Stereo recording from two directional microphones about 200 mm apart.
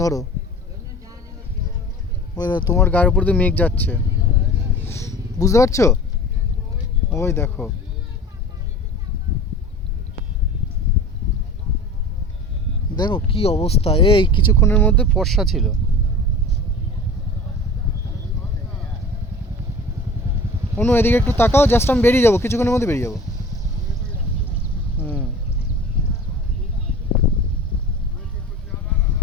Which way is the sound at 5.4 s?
15° left (ahead or behind).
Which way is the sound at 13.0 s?
25° left (ahead or behind).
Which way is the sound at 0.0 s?
15° left (ahead or behind).